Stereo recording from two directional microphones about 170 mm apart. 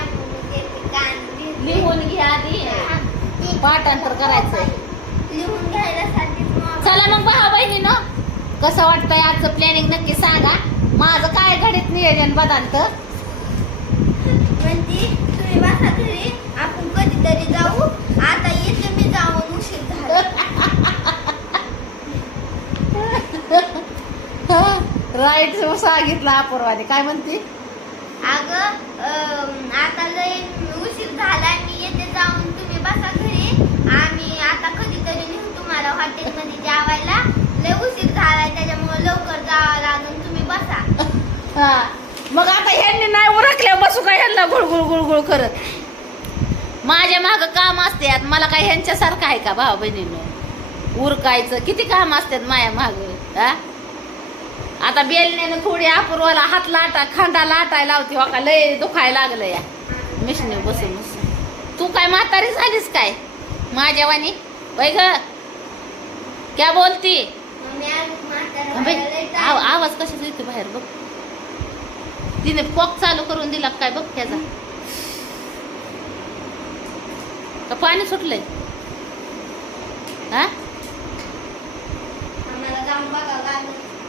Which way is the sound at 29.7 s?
10° right (ahead or behind).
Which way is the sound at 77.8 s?
10° right (ahead or behind).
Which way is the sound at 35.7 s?
10° right (ahead or behind).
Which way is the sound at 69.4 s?
Centre (ahead or behind).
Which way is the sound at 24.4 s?
25° left (ahead or behind).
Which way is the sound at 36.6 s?
10° right (ahead or behind).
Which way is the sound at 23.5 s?
20° left (ahead or behind).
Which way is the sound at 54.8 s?
5° right (ahead or behind).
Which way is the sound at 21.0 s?
25° left (ahead or behind).